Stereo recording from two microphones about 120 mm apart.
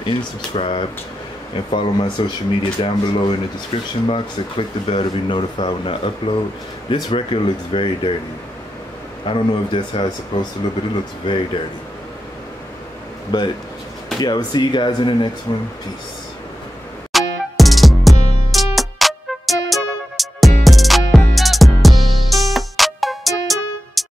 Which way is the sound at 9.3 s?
45° left (ahead or behind).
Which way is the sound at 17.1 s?
Centre (ahead or behind).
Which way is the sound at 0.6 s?
50° left (ahead or behind).